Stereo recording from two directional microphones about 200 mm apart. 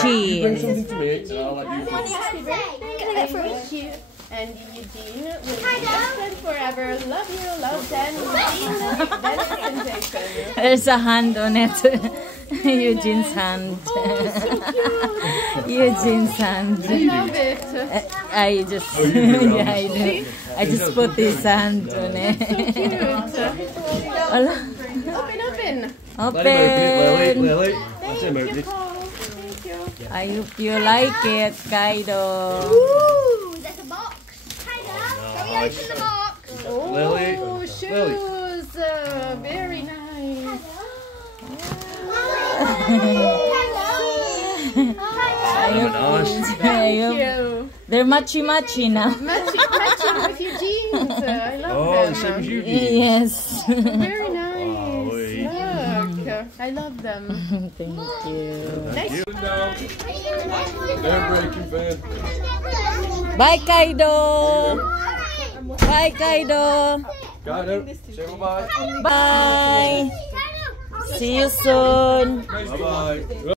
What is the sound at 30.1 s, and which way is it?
Speech, 10° left (ahead or behind).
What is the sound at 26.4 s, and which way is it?
Speech, 15° left (ahead or behind).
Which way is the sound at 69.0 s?
25° left (ahead or behind).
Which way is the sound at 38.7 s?
15° left (ahead or behind).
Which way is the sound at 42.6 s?
15° left (ahead or behind).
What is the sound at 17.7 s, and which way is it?
Speech, 15° left (ahead or behind).